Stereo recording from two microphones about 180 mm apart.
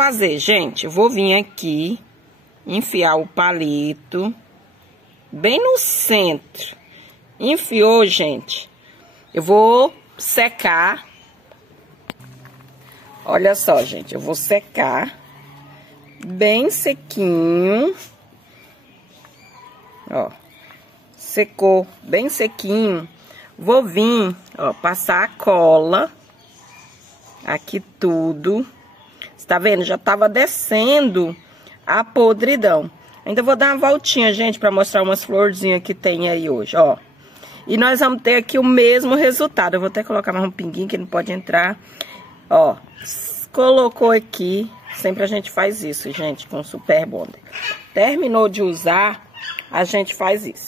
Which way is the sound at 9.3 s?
25° right (ahead or behind).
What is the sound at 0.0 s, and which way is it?
Speech, 35° right (ahead or behind).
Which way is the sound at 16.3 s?
20° right (ahead or behind).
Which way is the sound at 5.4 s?
35° right (ahead or behind).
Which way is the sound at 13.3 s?
20° right (ahead or behind).